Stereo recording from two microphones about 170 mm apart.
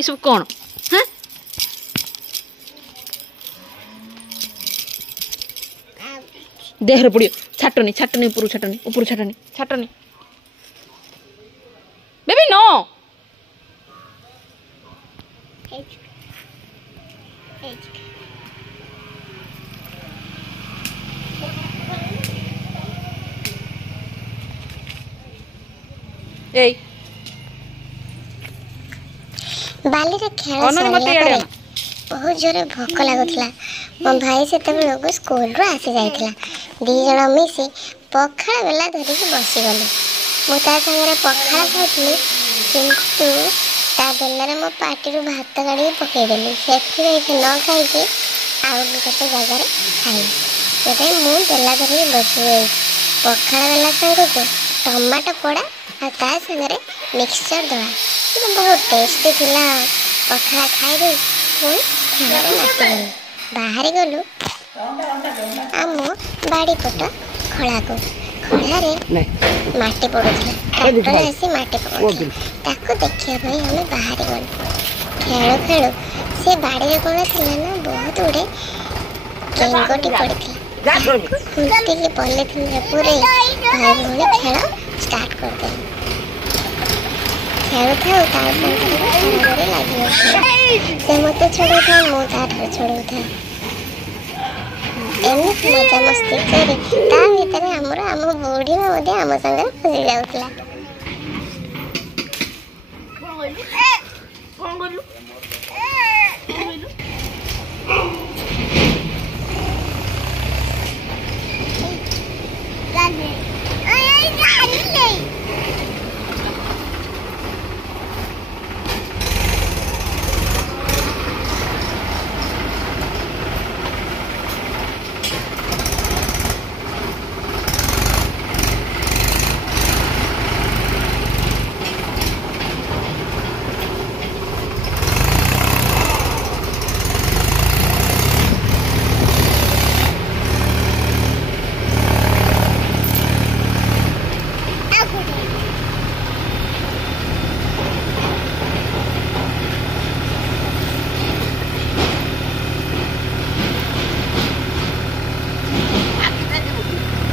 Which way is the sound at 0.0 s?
20° left (ahead or behind).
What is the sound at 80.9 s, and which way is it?
Speech, 20° left (ahead or behind).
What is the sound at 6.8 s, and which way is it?
Speech, 30° left (ahead or behind).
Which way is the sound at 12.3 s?
10° left (ahead or behind).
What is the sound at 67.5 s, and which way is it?
Speech, centre (ahead or behind).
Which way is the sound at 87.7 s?
Centre (ahead or behind).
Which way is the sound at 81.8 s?
Centre (ahead or behind).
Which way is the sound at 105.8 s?
10° right (ahead or behind).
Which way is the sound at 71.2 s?
Centre (ahead or behind).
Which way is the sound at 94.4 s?
Centre (ahead or behind).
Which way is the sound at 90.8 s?
Centre (ahead or behind).